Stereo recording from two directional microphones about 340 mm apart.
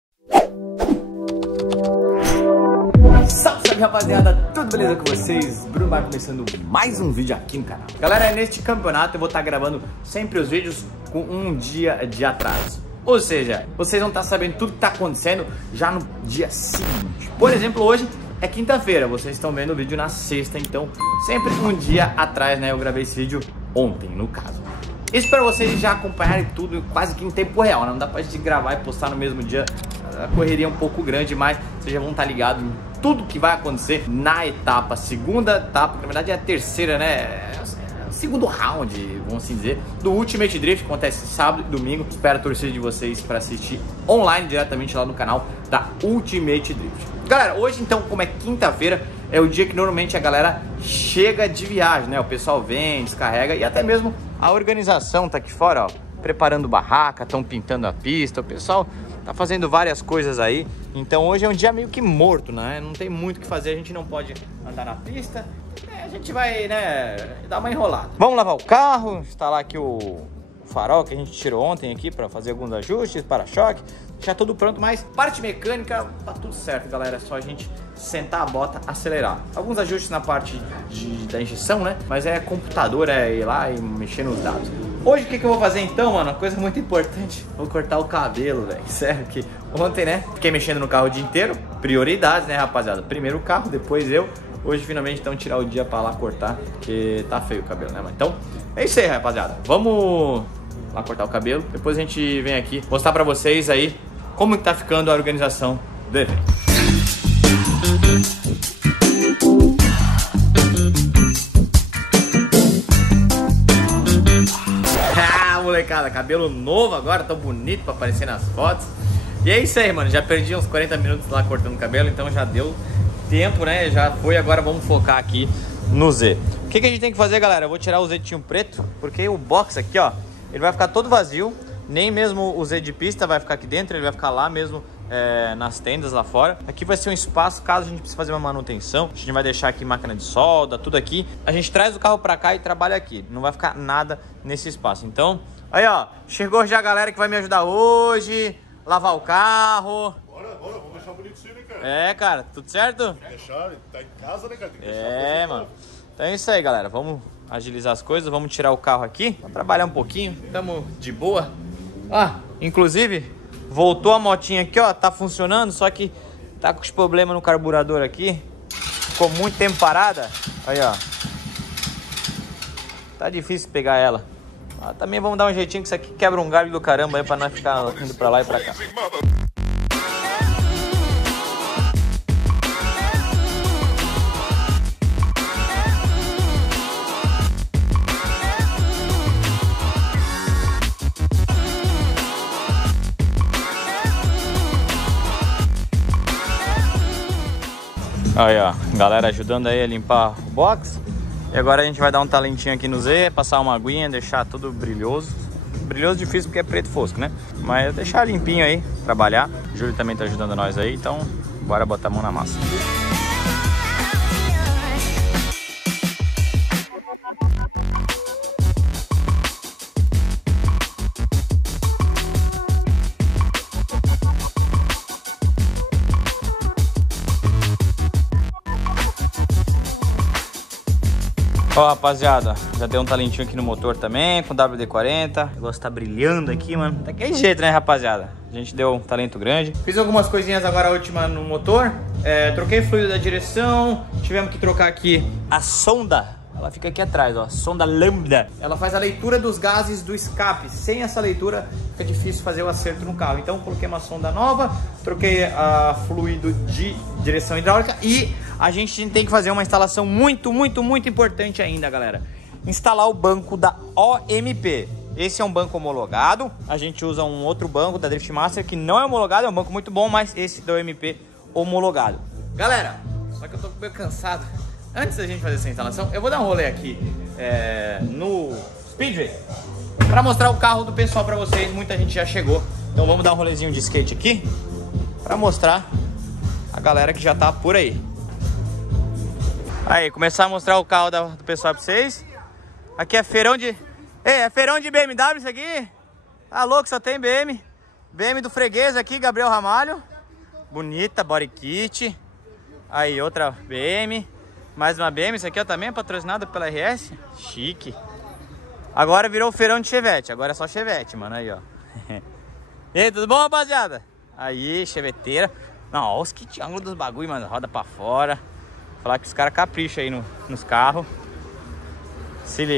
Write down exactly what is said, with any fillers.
Salve, salve, rapaziada, tudo beleza com vocês? Bruno Bar começando mais um vídeo aqui no canal. Galera, neste campeonato eu vou estar gravando sempre os vídeos com um dia de atraso. Ou seja, vocês vão estar sabendo tudo que está acontecendo já no dia seguinte. Por exemplo, hoje é quinta-feira, vocês estão vendo o vídeo na sexta, então sempre um dia atrás, né? Eu gravei esse vídeo ontem, no caso. Isso para vocês já acompanharem tudo quase que em tempo real, né? Não dá pra gente gravar e postar no mesmo dia, a correria é um pouco grande, mas vocês já vão estar ligados em tudo que vai acontecer na etapa, segunda etapa, que na verdade é a terceira, né? Segundo round, vamos assim dizer, do Ultimate Drift, que acontece sábado e domingo. Espero a torcida de vocês para assistir online diretamente lá no canal da Ultimate Drift. Galera, hoje então, como é quinta-feira, é o dia que normalmente a galera chega de viagem, né? O pessoal vem, descarrega e até mesmo a organização tá aqui fora, ó, preparando barraca, estão pintando a pista, o pessoal tá fazendo várias coisas aí. Então hoje é um dia meio que morto, né? Não tem muito o que fazer, a gente não pode andar na pista. É, a gente vai, né, dar uma enrolada. Vamos lavar o carro, instalar aqui o farol que a gente tirou ontem aqui para fazer alguns ajustes, para-choque, já tudo pronto, mas parte mecânica tá tudo certo, galera, é só a gente sentar a bota, acelerar. Alguns ajustes na parte de, da injeção, né, mas é computador, é ir lá e mexer nos dados. Hoje o que, que eu vou fazer então, mano, uma coisa muito importante, vou cortar o cabelo, velho, sério, que ontem, né, fiquei mexendo no carro o dia inteiro, prioridades, né, rapaziada, primeiro o carro, depois eu. Hoje finalmente então tirar o dia pra lá cortar, porque tá feio o cabelo, né, mas então é isso aí, rapaziada, vamos lá cortar o cabelo, depois a gente vem aqui mostrar pra vocês aí como que tá ficando a organização do evento. Ah, molecada, cabelo novo agora, tão bonito pra aparecer nas fotos. E é isso aí, mano, já perdi uns quarenta minutos lá cortando o cabelo, então já deu tempo, né, já foi, agora vamos focar aqui no Z. O que, que a gente tem que fazer, galera? Eu vou tirar o Zetinho preto, porque o box aqui, ó, ele vai ficar todo vazio, nem mesmo o Z de pista vai ficar aqui dentro, ele vai ficar lá mesmo é, nas tendas lá fora. Aqui vai ser um espaço, caso a gente precise fazer uma manutenção, a gente vai deixar aqui máquina de solda, tudo aqui. A gente traz o carro pra cá e trabalha aqui, não vai ficar nada nesse espaço. Então, aí ó, chegou já a galera que vai me ajudar hoje, lavar o carro. Bora, bora, vamos deixar bonitinho, né, cara? É, cara, tudo certo? Deixar, tá em casa, né, cara? Tem que deixar. É, mano. Então é isso aí, galera, vamos agilizar as coisas, vamos tirar o carro aqui, vamos trabalhar um pouquinho, estamos de boa. Ah, inclusive, voltou a motinha aqui, ó, tá funcionando, só que tá com os problemas no carburador aqui, ficou muito tempo parada, aí ó, tá difícil pegar ela. Ah, também vamos dar um jeitinho que isso aqui quebra um galho do caramba aí pra não ficar indo pra lá e pra cá. Aí, ó, galera ajudando aí a limpar o box. E agora a gente vai dar um talentinho aqui no Z, passar uma aguinha, deixar tudo brilhoso. Brilhoso difícil porque é preto fosco, né? Mas deixar limpinho aí, trabalhar. O Júlio também tá ajudando nós aí, então bora botar a mão na massa. Ó, rapaziada, já deu um talentinho aqui no motor também, com W D quarenta. O negócio tá brilhando aqui, mano. Daquele jeito, né, rapaziada? A gente deu um talento grande. Fiz algumas coisinhas agora, a última no motor. É, troquei fluido da direção. Tivemos que trocar aqui a sonda. Ela fica aqui atrás, ó, sonda lambda. Ela faz a leitura dos gases do escape. Sem essa leitura, fica difícil fazer o acerto no carro. Então, coloquei uma sonda nova, troquei a fluido de direção hidráulica e a gente tem que fazer uma instalação muito, muito, muito importante ainda, galera. Instalar o banco da O M P. Esse é um banco homologado. A gente usa um outro banco da Drift Master que não é homologado, é um banco muito bom, mas esse da O M P homologado. Galera, só que eu tô meio cansado. Antes da gente fazer essa instalação, eu vou dar um rolê aqui é, no Speedway para mostrar o carro do pessoal para vocês. Muita gente já chegou, então vamos dar um rolezinho de skate aqui para mostrar a galera que já tá por aí. Aí, começar a mostrar o carro do pessoal para vocês. Aqui é feirão de... Ei, é feirão de B M W isso aqui? Tá louco, só tem B M. B M do freguês aqui, Gabriel Ramalho. Bonita, body kit. Aí, outra B M. Mais uma B M, isso aqui ó, também é patrocinado pela R S. Chique. Agora virou o feirão de Chevette. Agora é só Chevette, mano. Aí, ó. E aí, tudo bom, rapaziada? Aí, cheveteira. Não, ó os kit ângulo dos bagulho, mano. Roda pra fora. Falar que os caras capricham aí no, nos carros. Se liga.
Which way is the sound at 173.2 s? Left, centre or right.
Centre.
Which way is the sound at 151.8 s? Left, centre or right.
Centre.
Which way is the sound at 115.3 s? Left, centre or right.
Centre.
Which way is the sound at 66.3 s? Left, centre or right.
Centre.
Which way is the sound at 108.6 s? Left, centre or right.
Centre.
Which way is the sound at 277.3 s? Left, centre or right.
Centre.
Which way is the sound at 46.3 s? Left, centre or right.
Centre.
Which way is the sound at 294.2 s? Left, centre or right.
Centre.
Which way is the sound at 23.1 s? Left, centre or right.
Centre.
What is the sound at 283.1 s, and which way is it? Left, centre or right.
A man's voice, left.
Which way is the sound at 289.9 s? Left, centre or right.
Centre.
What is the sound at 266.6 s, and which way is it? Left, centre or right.
A man's voice, centre.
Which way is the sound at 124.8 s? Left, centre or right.
Left.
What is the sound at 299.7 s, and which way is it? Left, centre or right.
A man's voice, centre.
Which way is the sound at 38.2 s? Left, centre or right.
Centre.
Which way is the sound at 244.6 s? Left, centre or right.
Left.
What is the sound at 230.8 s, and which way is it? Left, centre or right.
Speech, centre.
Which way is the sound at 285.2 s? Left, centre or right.
Centre.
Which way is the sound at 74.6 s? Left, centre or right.
Left.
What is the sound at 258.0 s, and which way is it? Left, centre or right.
A man's voice, left.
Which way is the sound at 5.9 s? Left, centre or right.
Centre.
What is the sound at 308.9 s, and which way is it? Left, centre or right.
A man's voice, centre.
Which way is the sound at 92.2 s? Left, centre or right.
Centre.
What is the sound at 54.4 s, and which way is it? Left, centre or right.
A man's voice, left.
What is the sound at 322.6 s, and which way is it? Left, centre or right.
Speech, centre.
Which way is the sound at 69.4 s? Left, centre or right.
Centre.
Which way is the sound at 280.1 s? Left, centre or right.
Centre.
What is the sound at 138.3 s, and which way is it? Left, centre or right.
A man's voice, centre.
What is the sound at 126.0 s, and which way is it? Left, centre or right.
A man's voice, centre.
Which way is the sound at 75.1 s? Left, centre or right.
Centre.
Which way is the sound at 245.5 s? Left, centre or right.
Centre.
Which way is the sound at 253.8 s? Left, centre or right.
Centre.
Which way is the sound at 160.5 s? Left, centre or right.
Centre.